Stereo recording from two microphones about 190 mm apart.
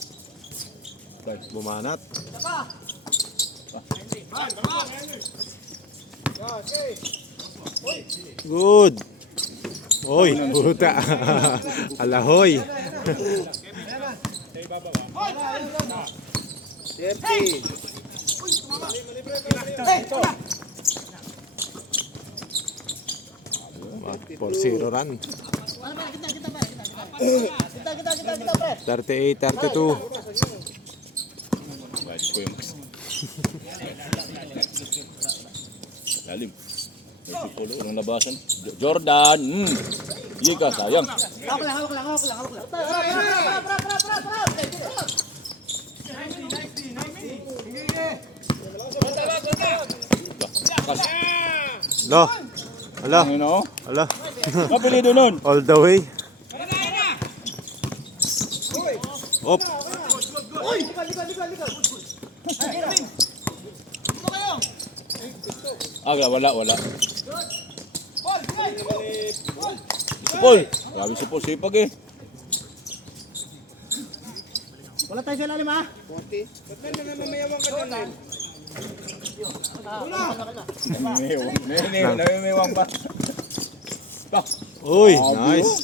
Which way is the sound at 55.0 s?
40° left (ahead or behind).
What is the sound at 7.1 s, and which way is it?
Speech, 30° right (ahead or behind).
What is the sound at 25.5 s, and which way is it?
Basketball bounce, 20° left (ahead or behind).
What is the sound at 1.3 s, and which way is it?
Speech, 40° left (ahead or behind).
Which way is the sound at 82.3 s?
55° left (ahead or behind).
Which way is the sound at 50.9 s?
35° left (ahead or behind).